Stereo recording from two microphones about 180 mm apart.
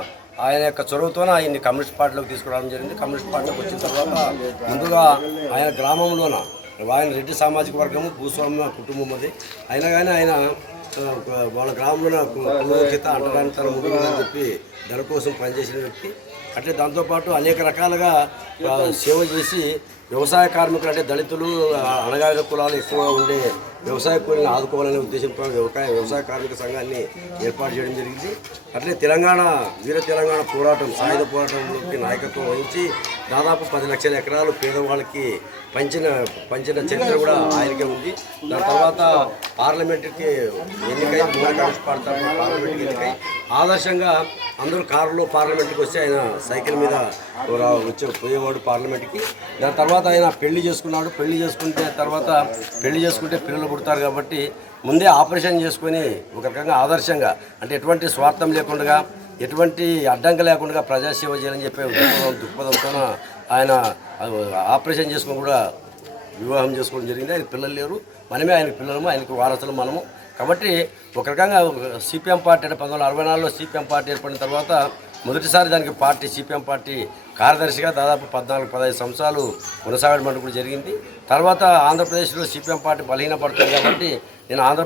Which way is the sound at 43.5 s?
90° right.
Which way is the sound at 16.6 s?
45° left (ahead or behind).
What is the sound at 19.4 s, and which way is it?
Speech, 25° left (ahead or behind).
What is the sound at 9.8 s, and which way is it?
A man's voice, 60° left (ahead or behind).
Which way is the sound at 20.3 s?
10° left (ahead or behind).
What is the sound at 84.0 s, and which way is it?
A man's voice, 10° right (ahead or behind).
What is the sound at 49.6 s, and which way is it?
Speech, 35° right (ahead or behind).